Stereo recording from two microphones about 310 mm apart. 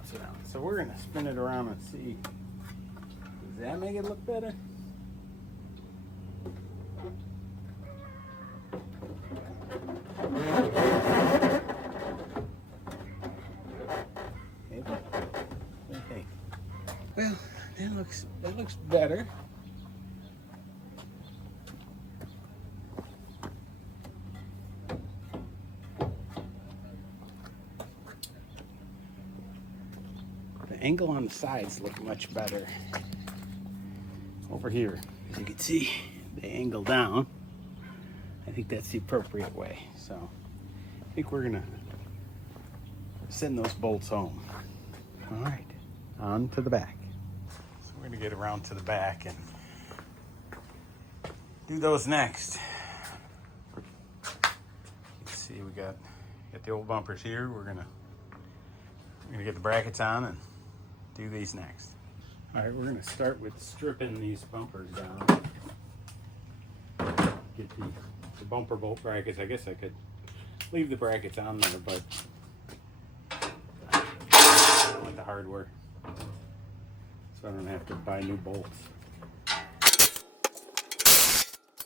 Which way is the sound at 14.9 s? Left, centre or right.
Centre.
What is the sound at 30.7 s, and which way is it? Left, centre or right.
Speech, right.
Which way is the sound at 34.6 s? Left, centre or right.
Centre.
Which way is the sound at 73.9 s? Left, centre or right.
Centre.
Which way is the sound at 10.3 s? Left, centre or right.
Centre.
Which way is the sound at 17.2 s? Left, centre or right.
Right.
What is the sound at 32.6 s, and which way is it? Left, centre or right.
Speech, centre.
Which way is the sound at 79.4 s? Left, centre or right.
Centre.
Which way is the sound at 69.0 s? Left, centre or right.
Centre.